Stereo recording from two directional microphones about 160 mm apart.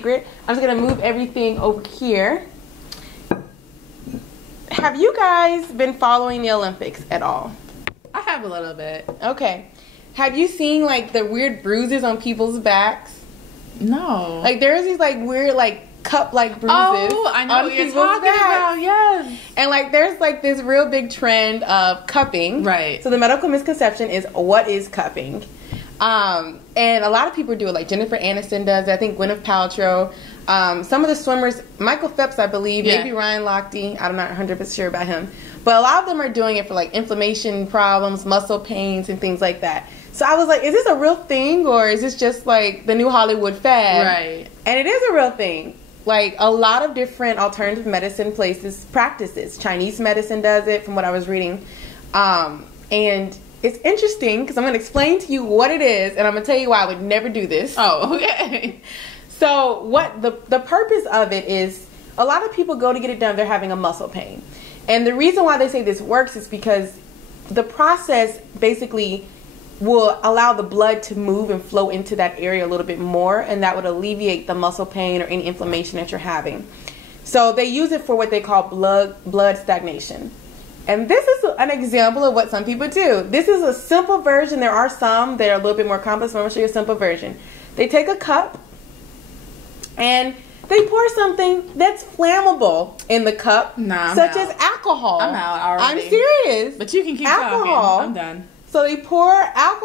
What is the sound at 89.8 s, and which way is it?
A woman's voice, 10° right (ahead or behind).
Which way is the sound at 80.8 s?
15° right (ahead or behind).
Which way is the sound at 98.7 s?
20° right (ahead or behind).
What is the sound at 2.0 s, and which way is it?
Speech, 15° left (ahead or behind).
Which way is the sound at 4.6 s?
5° right (ahead or behind).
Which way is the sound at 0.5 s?
30° left (ahead or behind).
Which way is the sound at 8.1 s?
25° right (ahead or behind).